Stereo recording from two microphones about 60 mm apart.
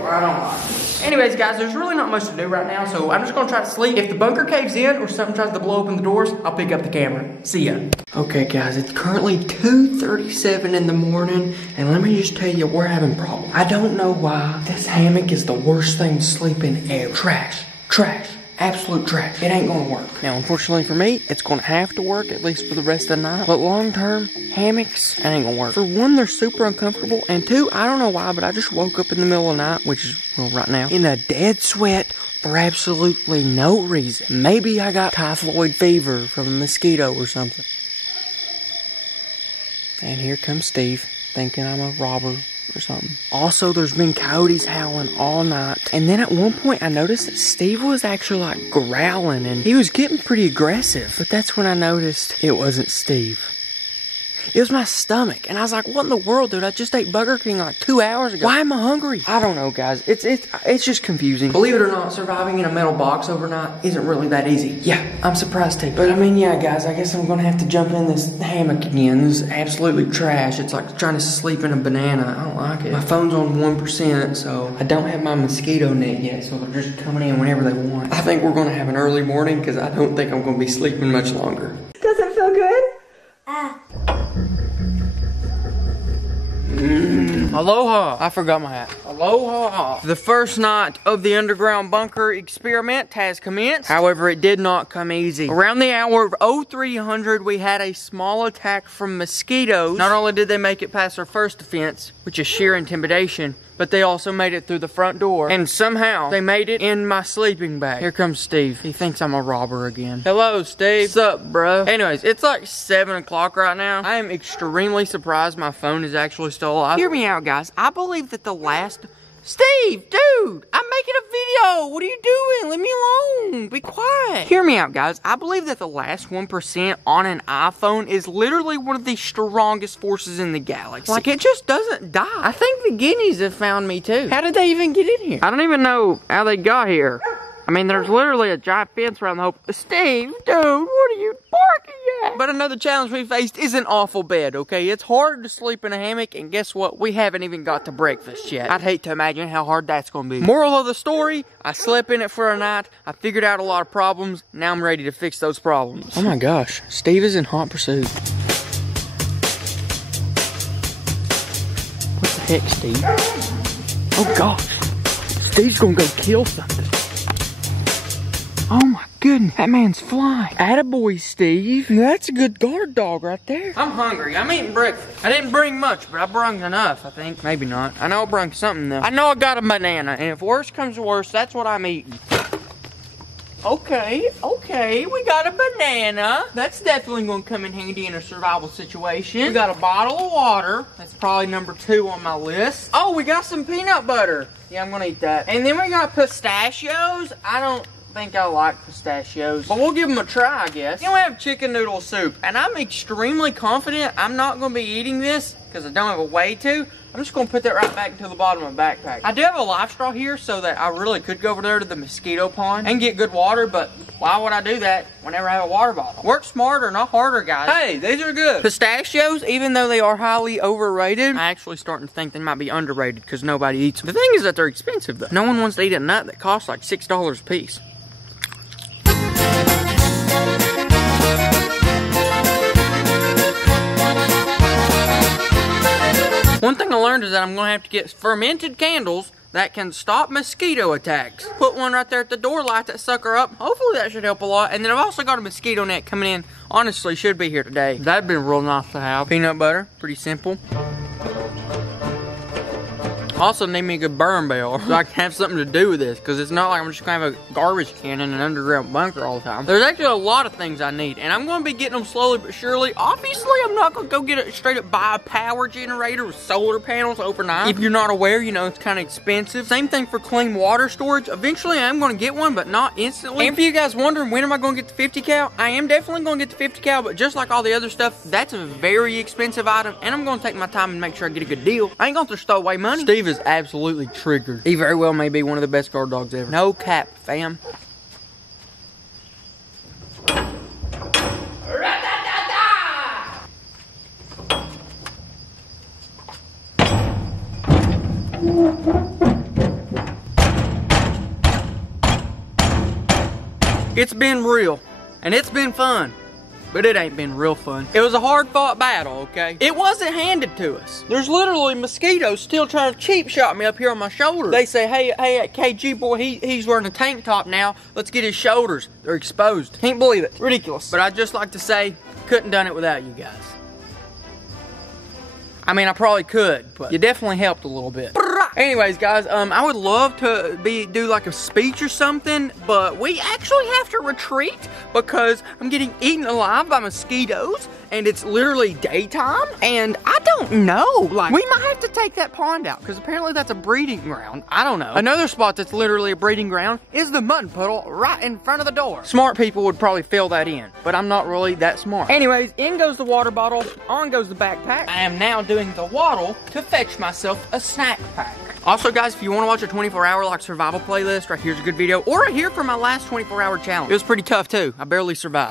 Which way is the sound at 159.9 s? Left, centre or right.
Centre.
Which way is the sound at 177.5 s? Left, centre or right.
Left.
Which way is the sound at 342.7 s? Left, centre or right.
Right.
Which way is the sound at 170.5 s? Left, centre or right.
Right.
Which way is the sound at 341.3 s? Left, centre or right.
Right.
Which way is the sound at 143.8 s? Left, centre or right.
Right.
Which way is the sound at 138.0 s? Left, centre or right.
Right.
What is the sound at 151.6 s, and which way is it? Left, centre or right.
Speech, right.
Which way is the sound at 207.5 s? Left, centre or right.
Left.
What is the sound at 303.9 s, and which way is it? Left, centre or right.
Speech, centre.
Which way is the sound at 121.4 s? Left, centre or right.
Centre.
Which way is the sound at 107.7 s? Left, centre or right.
Right.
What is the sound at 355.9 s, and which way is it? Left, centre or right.
Speech, right.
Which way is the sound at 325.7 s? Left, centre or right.
Centre.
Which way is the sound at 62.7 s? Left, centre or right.
Centre.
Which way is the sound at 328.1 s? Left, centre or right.
Centre.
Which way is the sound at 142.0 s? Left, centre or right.
Centre.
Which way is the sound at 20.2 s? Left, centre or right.
Right.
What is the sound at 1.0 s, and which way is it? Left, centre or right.
A woman's voice, centre.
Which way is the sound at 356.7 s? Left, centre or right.
Centre.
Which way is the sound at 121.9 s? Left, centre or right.
Left.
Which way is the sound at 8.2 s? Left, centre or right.
Right.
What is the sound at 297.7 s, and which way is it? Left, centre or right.
Door, centre.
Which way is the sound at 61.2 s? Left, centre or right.
Right.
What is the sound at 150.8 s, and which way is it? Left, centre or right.
Speech, centre.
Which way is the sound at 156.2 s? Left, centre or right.
Centre.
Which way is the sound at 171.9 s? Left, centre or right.
Left.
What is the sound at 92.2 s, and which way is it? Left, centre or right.
Speech, centre.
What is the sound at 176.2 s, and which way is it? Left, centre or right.
Speech, centre.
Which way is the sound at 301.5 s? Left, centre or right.
Centre.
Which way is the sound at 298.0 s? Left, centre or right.
Left.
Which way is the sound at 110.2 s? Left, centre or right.
Centre.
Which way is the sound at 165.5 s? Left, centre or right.
Right.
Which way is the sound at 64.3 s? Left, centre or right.
Centre.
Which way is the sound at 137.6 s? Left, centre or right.
Centre.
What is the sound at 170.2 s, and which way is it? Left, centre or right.
Speech, centre.